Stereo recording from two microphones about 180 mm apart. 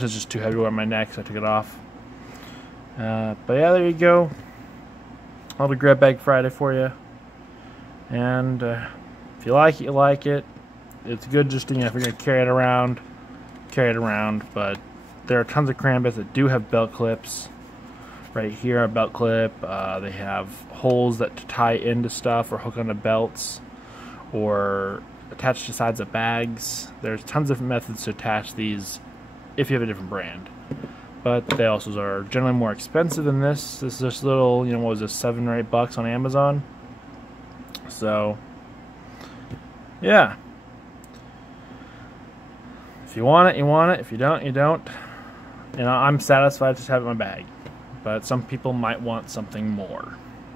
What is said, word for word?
It's just too heavy on my neck, so I took it off. Uh, but yeah, there you go. A little Grab Bag Friday for you. And uh, if you like it, you like it. It's good just to, you know, if you're going to carry it around, carry it around. But there are tons of cram bits that do have belt clips. Right here, a belt clip. Uh, they have holes that to tie into stuff or hook onto belts or attach to sides of bags. There's tons of methods to attach these if you have a different brand. But they also are generally more expensive than this. This is just little, you know, what was this, seven or eight bucks on Amazon. So, yeah. If you want it, you want it. If you don't, you don't. And I'm satisfied to just have it in my bag. But some people might want something more.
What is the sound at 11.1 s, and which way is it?
Speech, 20° left (ahead or behind).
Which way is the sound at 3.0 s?
5° left (ahead or behind).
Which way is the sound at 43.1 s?
10° left (ahead or behind).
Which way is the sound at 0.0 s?
Centre (ahead or behind).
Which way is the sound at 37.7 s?
10° left (ahead or behind).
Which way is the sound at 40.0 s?
5° left (ahead or behind).